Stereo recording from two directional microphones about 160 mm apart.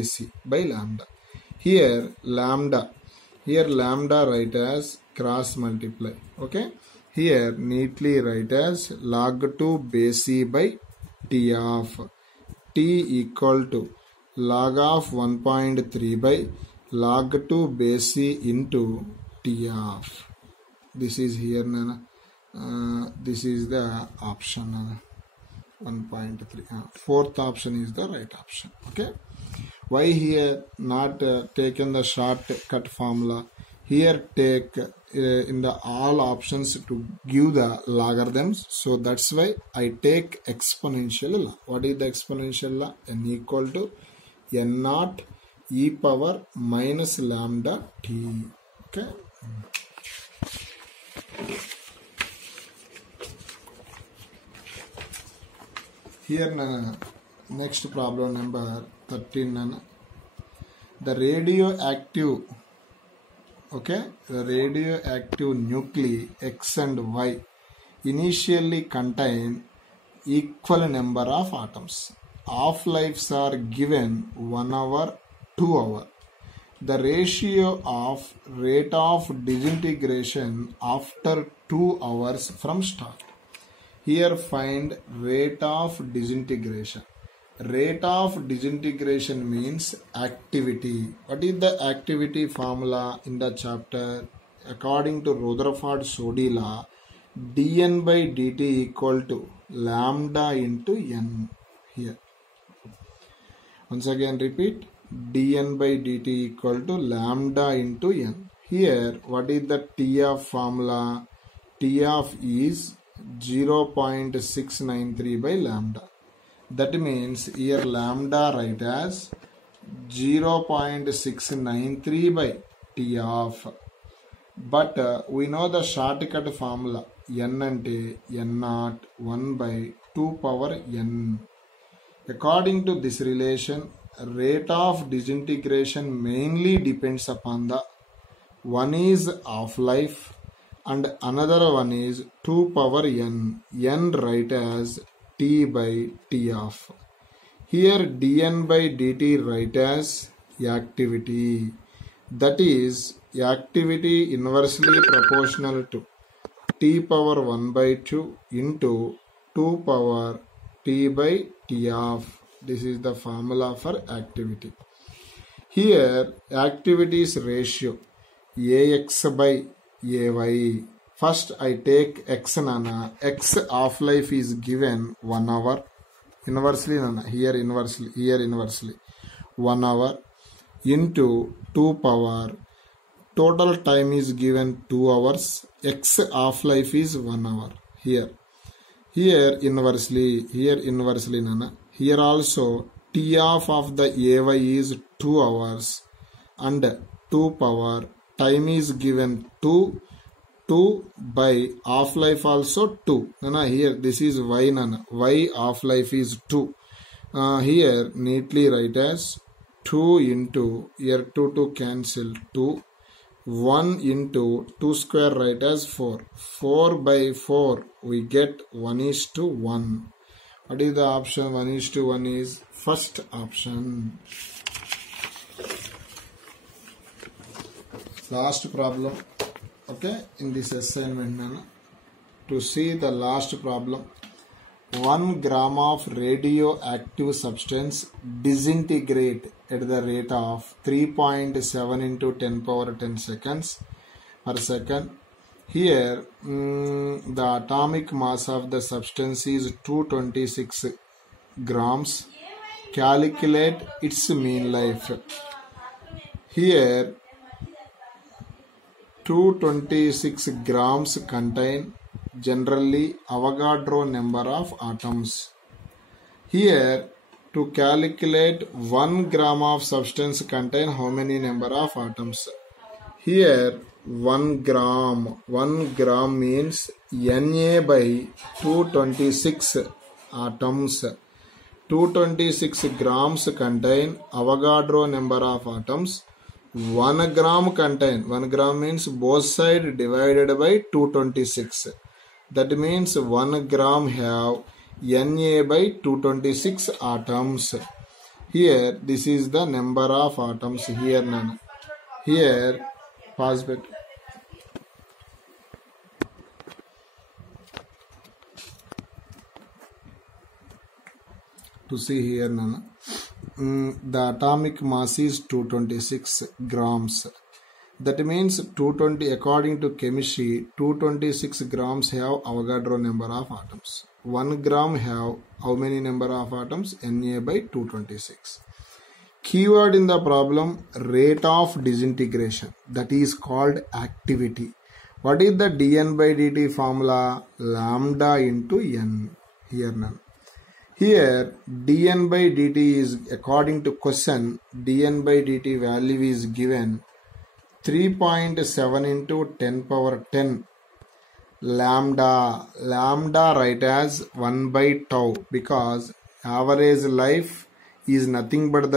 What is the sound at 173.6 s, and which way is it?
Speech, 35° right (ahead or behind).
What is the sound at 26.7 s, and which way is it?
Speech, 45° right (ahead or behind).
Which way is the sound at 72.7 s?
35° right (ahead or behind).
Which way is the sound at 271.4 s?
35° right (ahead or behind).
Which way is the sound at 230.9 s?
45° right (ahead or behind).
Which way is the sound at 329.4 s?
25° right (ahead or behind).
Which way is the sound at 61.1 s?
40° right (ahead or behind).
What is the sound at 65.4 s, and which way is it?
Speech, 35° right (ahead or behind).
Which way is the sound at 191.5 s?
40° right (ahead or behind).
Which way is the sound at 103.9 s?
40° right (ahead or behind).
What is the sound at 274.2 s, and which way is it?
Speech, 25° right (ahead or behind).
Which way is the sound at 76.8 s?
35° right (ahead or behind).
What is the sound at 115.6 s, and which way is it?
Speech, 30° right (ahead or behind).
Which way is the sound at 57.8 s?
55° right (ahead or behind).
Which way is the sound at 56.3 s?
55° right (ahead or behind).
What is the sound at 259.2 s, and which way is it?
Speech, 35° right (ahead or behind).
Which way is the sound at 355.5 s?
20° right (ahead or behind).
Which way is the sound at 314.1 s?
35° right (ahead or behind).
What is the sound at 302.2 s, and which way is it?
Speech, 30° right (ahead or behind).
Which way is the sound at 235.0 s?
40° right (ahead or behind).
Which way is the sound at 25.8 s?
55° right (ahead or behind).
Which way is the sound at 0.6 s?
30° right (ahead or behind).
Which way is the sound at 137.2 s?
30° right (ahead or behind).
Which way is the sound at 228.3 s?
80° right.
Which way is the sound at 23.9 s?
50° right (ahead or behind).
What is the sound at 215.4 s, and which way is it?
Speech, 35° right (ahead or behind).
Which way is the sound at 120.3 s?
30° right (ahead or behind).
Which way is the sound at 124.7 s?
25° right (ahead or behind).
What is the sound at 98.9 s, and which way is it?
Speech, 30° right (ahead or behind).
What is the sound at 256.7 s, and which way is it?
Speech, 35° right (ahead or behind).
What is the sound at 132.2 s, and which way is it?
Speech, 30° right (ahead or behind).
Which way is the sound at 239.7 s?
40° right (ahead or behind).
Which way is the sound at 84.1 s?
30° right (ahead or behind).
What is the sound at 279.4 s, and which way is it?
Speech, 30° right (ahead or behind).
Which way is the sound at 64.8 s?
50° right (ahead or behind).